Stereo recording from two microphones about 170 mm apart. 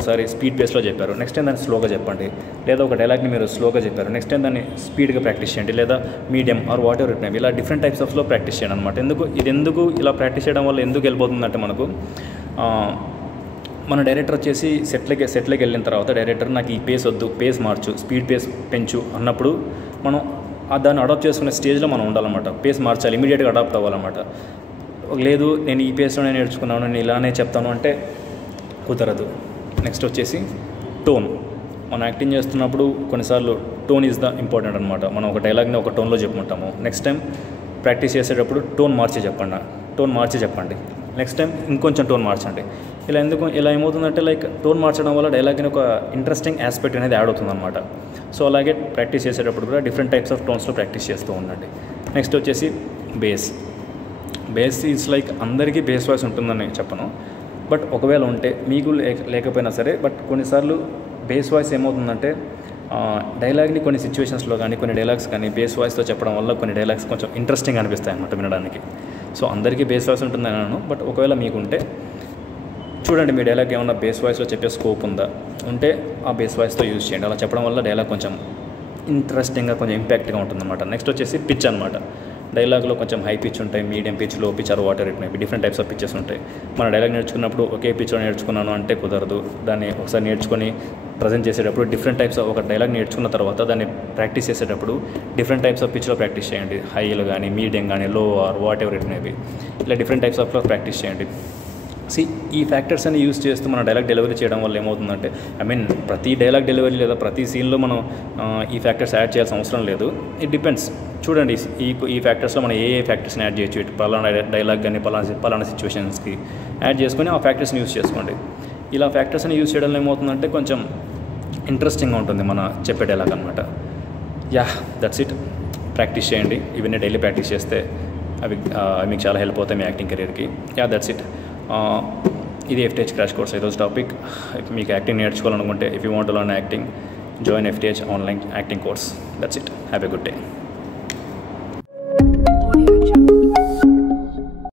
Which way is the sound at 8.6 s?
5° left (ahead or behind).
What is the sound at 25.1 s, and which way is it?
A man's voice, 10° right (ahead or behind).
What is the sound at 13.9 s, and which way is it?
A man's voice, 5° right (ahead or behind).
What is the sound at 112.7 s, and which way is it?
Speech, 60° left (ahead or behind).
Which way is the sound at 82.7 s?
10° right (ahead or behind).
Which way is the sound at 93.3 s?
10° right (ahead or behind).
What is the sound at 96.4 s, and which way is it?
Speech, 60° left (ahead or behind).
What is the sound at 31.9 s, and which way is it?
A man's voice, 5° right (ahead or behind).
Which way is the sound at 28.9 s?
10° right (ahead or behind).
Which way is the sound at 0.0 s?
10° right (ahead or behind).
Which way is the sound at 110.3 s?
60° left (ahead or behind).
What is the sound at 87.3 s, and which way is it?
Speech, 10° right (ahead or behind).